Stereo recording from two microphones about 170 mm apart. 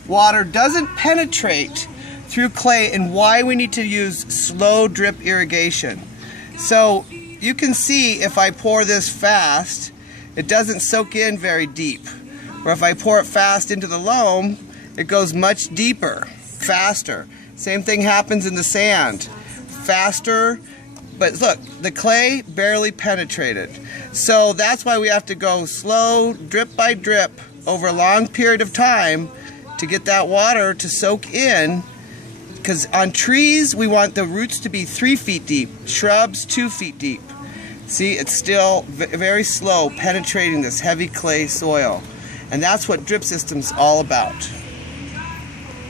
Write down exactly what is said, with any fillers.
water doesn't penetrate through clay and why we need to use slow drip irrigation. So you can see if I pour this fast, it doesn't soak in very deep. Or if I pour it fast into the loam, it goes much deeper, faster. Same thing happens in the sand. Faster, but look, the clay barely penetrated. So that's why we have to go slow, drip by drip, over a long period of time to get that water to soak in. Because on trees, we want the roots to be three feet deep, shrubs two feet deep. See, it's still very slow penetrating this heavy clay soil. And that's what drip system's all about.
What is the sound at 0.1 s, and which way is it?
Speech, 20° left (ahead or behind).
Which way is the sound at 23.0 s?
50° left (ahead or behind).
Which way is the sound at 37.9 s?
45° left (ahead or behind).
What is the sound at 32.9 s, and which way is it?
Music, 45° left (ahead or behind).